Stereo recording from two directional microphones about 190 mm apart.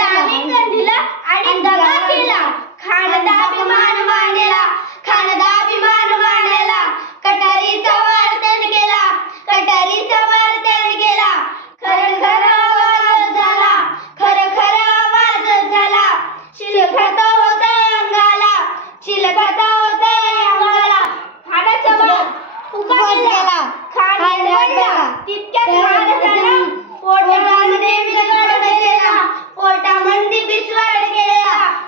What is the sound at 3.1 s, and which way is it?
Child singing, 15° left (ahead or behind).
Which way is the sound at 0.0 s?
15° left (ahead or behind).